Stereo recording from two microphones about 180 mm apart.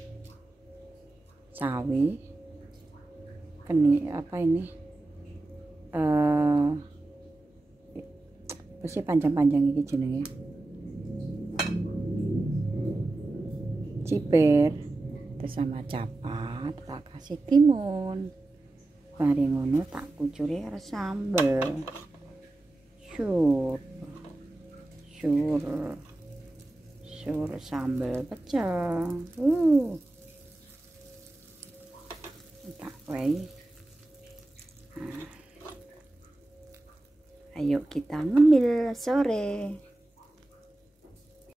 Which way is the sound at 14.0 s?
15° right (ahead or behind).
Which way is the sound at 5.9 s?
10° right (ahead or behind).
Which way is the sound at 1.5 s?
10° right (ahead or behind).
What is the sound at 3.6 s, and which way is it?
A woman's voice, 15° right (ahead or behind).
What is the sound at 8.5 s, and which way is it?
Speech, 15° right (ahead or behind).